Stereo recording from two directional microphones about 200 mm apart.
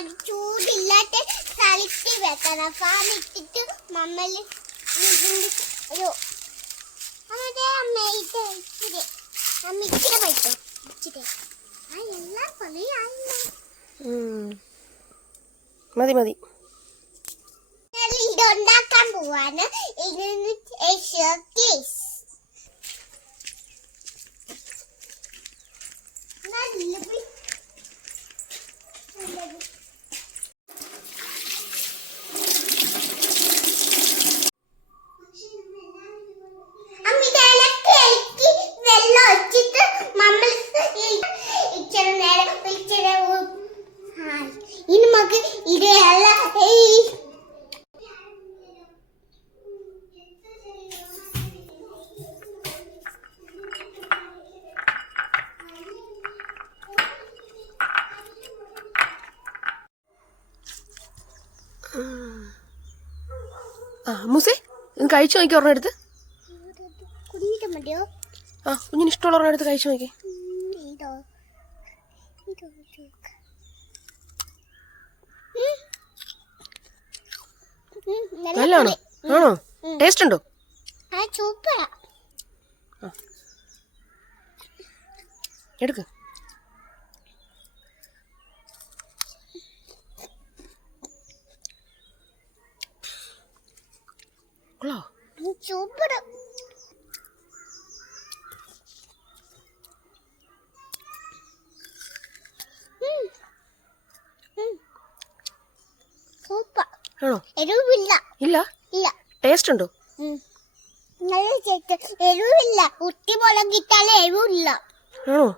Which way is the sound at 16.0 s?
5° right (ahead or behind).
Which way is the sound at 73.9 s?
25° left (ahead or behind).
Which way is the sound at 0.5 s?
40° left (ahead or behind).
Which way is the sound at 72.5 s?
40° left (ahead or behind).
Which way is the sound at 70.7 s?
35° left (ahead or behind).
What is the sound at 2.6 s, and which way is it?
A child's voice, 20° left (ahead or behind).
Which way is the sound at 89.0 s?
20° left (ahead or behind).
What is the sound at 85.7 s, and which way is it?
A woman's voice, centre (ahead or behind).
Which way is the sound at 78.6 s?
Centre (ahead or behind).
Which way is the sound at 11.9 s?
50° right (ahead or behind).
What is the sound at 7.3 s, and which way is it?
A child's voice, 20° right (ahead or behind).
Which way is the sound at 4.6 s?
60° right (ahead or behind).